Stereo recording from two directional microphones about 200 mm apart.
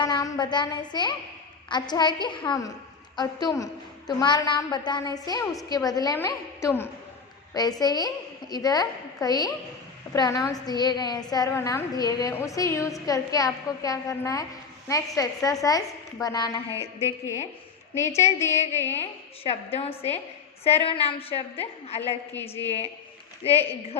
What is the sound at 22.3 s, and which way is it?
A woman's voice, 10° left (ahead or behind).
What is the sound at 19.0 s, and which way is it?
A woman's voice, 30° left (ahead or behind).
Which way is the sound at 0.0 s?
20° left (ahead or behind).